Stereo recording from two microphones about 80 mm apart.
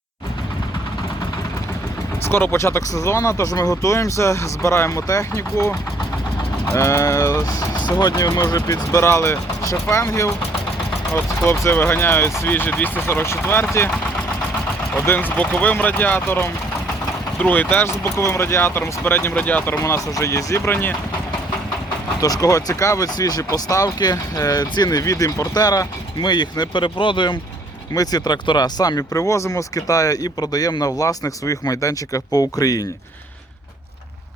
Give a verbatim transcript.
Скоро початок сезону, тож ми готуємося, збираємо техніку. Сьогодні ми вже підзбирали шефенгів. От хлопці виганяють свіжі двісті сорок четверті. Один з боковим радіатором, другий теж з боковим радіатором, з переднім радіатором у нас вже є зібрані. Тож, кого цікавить, свіжі поставки, ціни від імпортера, ми їх не перепродаємо. Ми ці трактора самі привозимо з Китаю і продаємо на власних своїх майданчиках по Україні.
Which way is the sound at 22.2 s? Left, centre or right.
Left.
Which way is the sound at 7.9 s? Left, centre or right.
Left.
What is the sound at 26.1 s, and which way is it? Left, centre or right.
Speech, left.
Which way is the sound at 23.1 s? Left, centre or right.
Left.